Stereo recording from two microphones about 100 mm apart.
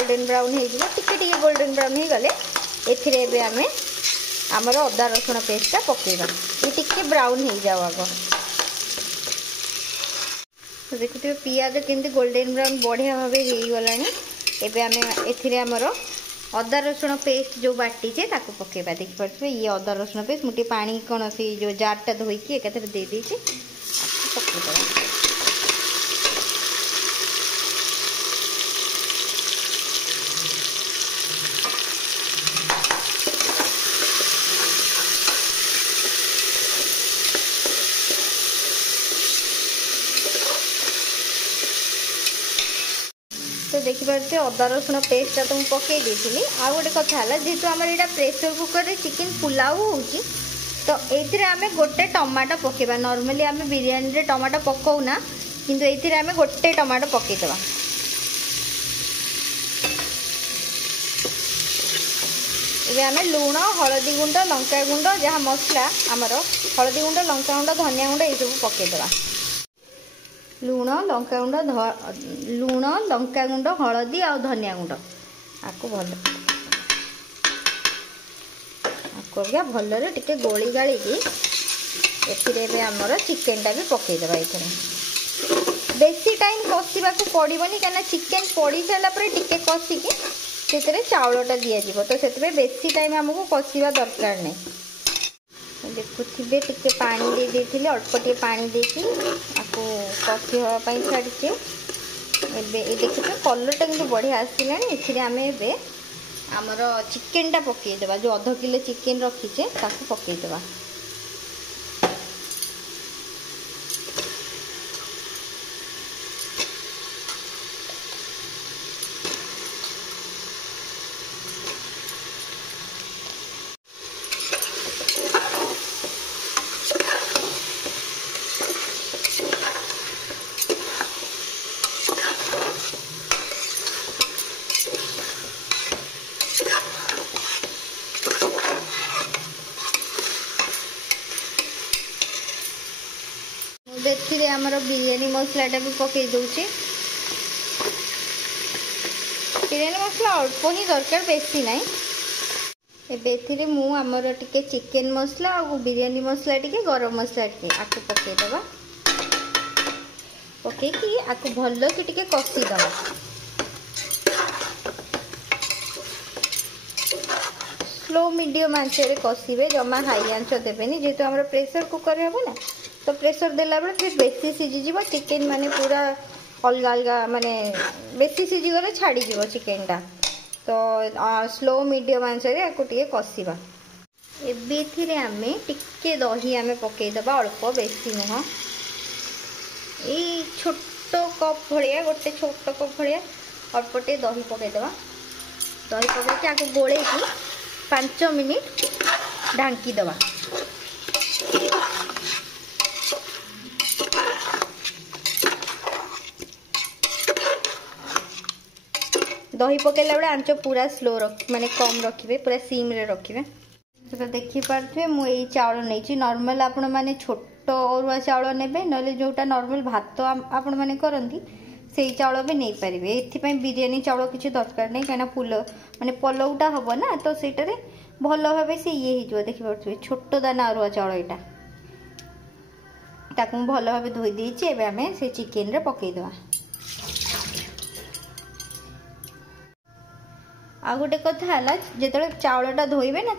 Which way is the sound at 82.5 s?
30° right (ahead or behind).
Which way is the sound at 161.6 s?
40° right (ahead or behind).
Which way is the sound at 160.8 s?
50° right (ahead or behind).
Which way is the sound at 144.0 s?
40° right (ahead or behind).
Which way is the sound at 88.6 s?
25° right (ahead or behind).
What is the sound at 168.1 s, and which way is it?
Speech, 30° right (ahead or behind).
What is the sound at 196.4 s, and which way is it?
Speech, 15° right (ahead or behind).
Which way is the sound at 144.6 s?
25° right (ahead or behind).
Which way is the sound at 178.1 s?
35° right (ahead or behind).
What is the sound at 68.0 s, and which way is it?
Frying, 10° right (ahead or behind).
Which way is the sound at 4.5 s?
10° right (ahead or behind).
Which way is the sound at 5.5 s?
20° right (ahead or behind).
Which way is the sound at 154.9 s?
30° right (ahead or behind).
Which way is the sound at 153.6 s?
45° right (ahead or behind).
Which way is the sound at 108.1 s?
75° right (ahead or behind).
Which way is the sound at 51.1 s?
15° right (ahead or behind).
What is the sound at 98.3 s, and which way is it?
Stir, 25° right (ahead or behind).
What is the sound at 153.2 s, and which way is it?
Frying, 30° right (ahead or behind).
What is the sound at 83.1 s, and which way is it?
Speech, 35° right (ahead or behind).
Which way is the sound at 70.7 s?
20° right (ahead or behind).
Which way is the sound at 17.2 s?
15° right (ahead or behind).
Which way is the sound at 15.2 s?
15° right (ahead or behind).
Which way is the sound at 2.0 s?
25° right (ahead or behind).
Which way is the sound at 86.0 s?
25° right (ahead or behind).